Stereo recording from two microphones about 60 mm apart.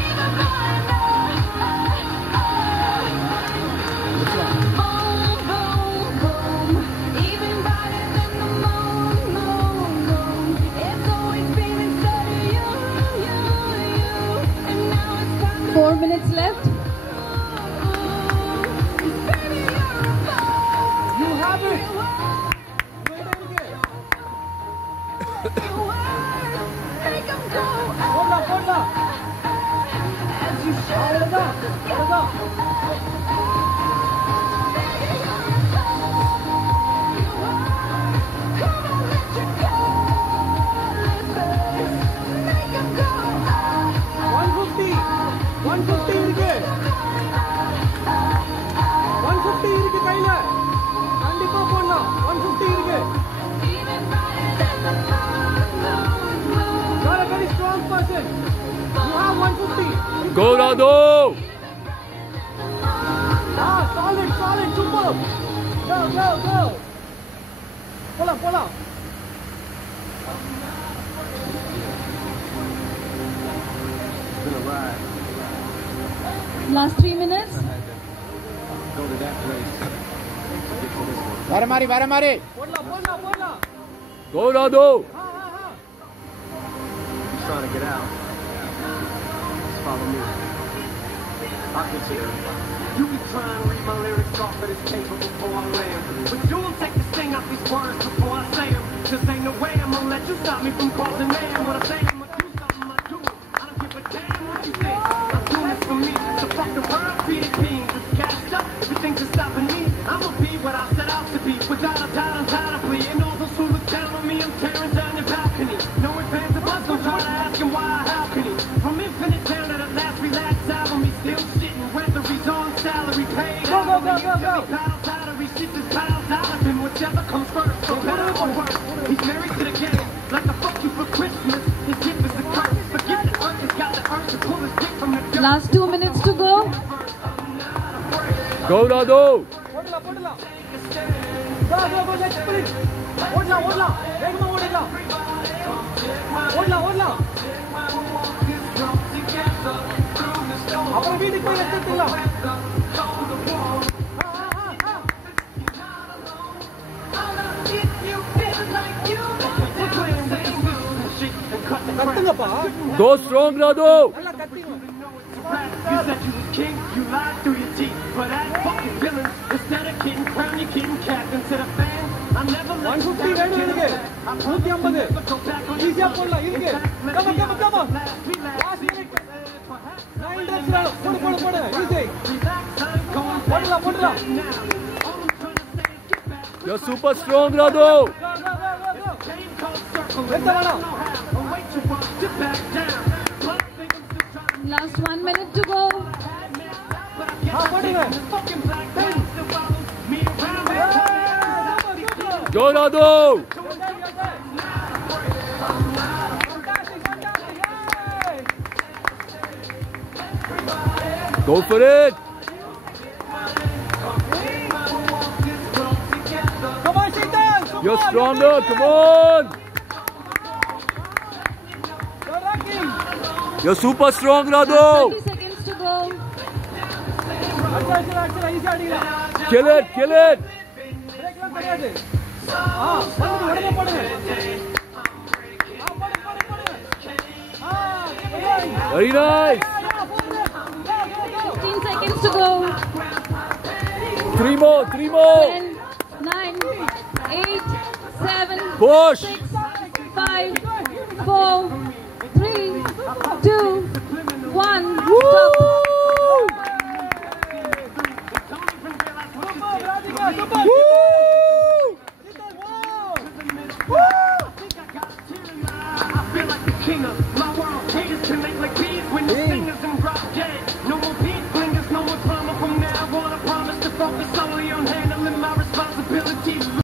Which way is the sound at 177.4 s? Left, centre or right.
Right.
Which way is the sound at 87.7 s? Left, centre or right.
Right.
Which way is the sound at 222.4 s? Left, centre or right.
Right.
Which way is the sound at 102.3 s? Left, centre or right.
Left.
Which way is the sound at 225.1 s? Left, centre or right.
Right.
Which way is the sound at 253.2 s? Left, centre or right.
Right.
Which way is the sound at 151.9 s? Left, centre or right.
Right.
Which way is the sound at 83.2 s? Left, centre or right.
Centre.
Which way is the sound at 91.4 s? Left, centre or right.
Right.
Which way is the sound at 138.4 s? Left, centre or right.
Right.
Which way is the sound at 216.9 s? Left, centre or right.
Right.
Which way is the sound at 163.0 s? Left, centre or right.
Right.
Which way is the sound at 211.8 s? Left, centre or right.
Centre.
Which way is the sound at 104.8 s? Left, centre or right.
Right.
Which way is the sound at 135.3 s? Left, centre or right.
Right.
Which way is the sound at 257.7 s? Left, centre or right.
Centre.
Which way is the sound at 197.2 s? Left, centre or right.
Right.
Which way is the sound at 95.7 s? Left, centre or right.
Right.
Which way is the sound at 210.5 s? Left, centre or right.
Right.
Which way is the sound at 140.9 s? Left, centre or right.
Right.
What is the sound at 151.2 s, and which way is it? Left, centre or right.
A man's voice, right.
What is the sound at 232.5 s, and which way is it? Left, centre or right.
Speech, right.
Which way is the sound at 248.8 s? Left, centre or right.
Centre.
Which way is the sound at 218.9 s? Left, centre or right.
Right.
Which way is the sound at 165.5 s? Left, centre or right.
Right.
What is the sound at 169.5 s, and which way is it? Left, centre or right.
Run, right.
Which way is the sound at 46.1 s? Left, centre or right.
Right.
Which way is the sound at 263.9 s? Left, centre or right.
Right.